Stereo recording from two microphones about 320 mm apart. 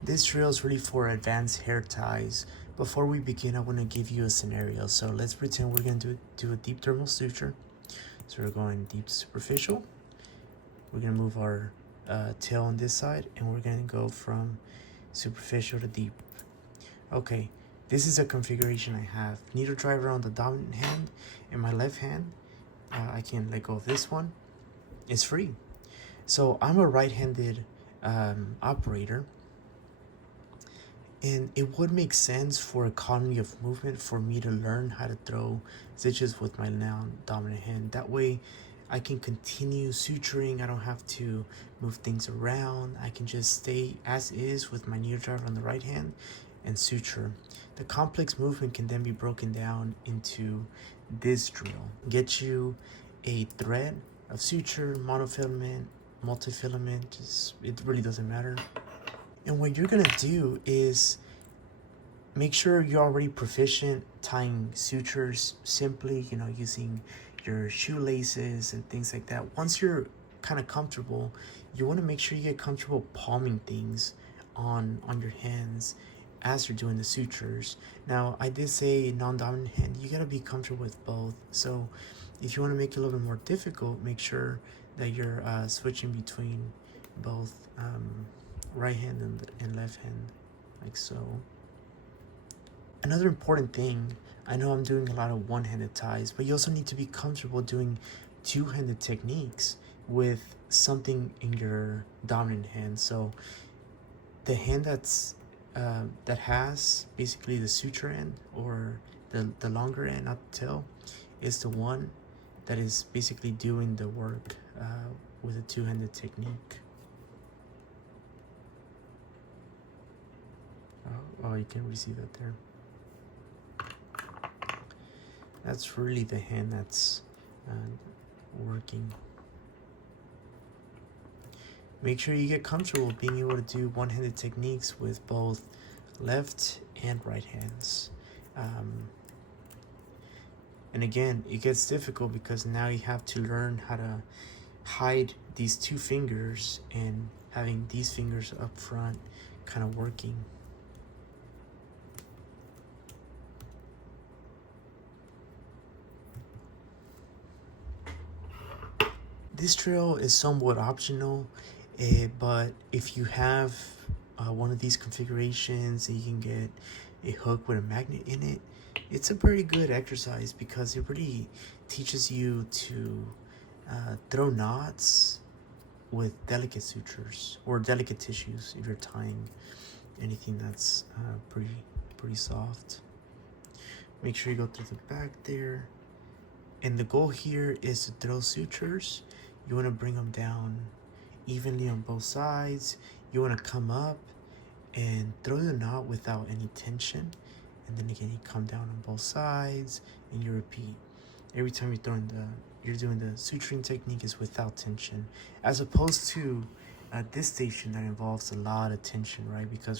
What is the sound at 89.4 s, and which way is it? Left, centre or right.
Speech, centre.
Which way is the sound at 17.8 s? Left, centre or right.
Right.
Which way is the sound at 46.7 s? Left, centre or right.
Centre.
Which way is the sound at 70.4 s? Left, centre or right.
Centre.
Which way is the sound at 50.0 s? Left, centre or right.
Centre.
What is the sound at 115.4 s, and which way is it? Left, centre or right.
Speech, centre.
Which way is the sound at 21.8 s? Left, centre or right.
Centre.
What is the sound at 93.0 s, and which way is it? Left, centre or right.
Speech, centre.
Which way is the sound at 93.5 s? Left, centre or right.
Centre.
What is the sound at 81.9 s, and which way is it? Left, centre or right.
Speech, centre.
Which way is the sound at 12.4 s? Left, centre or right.
Right.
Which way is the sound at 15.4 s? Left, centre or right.
Right.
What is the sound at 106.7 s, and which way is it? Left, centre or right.
Speech, centre.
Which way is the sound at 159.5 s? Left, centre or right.
Centre.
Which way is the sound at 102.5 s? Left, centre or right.
Centre.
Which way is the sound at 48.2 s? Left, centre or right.
Centre.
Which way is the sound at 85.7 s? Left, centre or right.
Centre.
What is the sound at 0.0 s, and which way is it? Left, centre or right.
Speech, centre.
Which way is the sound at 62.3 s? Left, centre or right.
Centre.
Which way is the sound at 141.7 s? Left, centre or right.
Centre.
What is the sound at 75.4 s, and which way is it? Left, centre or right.
Speech, centre.